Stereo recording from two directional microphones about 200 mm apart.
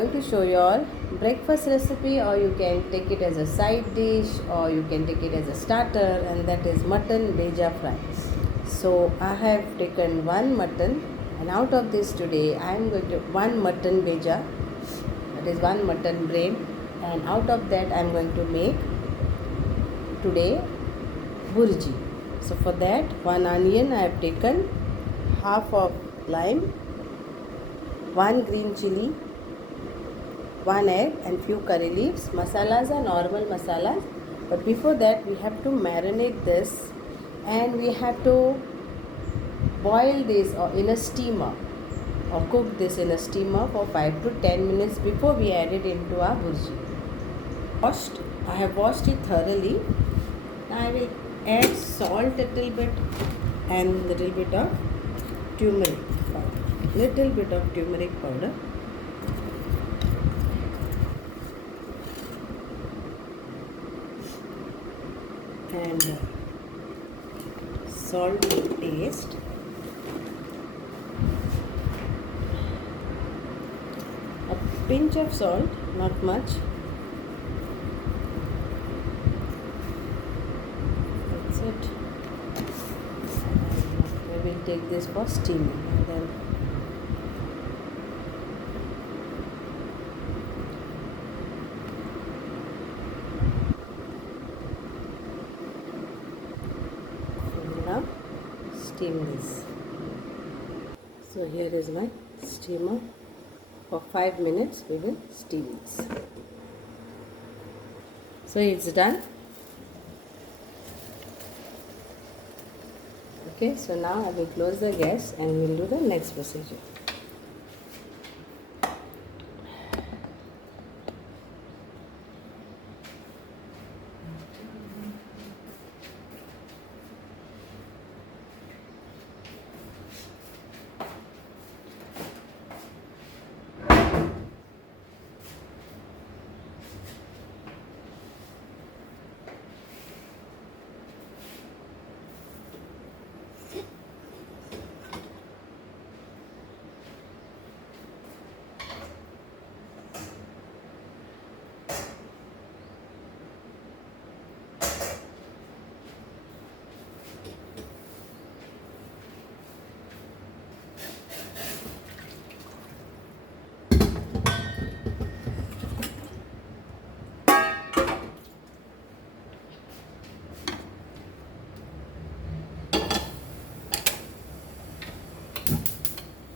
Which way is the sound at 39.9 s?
20° left (ahead or behind).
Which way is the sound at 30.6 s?
15° left (ahead or behind).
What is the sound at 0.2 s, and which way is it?
A woman's voice, 20° left (ahead or behind).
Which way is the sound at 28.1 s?
15° left (ahead or behind).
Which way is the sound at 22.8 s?
25° left (ahead or behind).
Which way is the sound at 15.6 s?
20° left (ahead or behind).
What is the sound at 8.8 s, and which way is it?
A woman's voice, 20° left (ahead or behind).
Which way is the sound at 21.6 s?
20° left (ahead or behind).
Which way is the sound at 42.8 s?
20° left (ahead or behind).